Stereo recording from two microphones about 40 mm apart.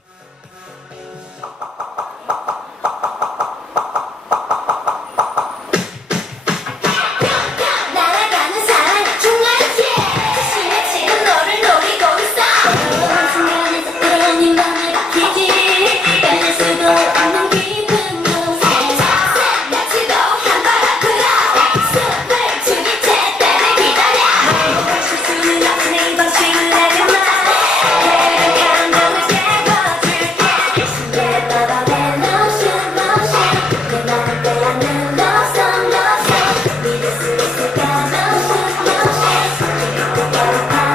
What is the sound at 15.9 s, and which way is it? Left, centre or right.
Music, centre.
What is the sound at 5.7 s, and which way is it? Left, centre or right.
Music, centre.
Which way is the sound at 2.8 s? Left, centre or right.
Right.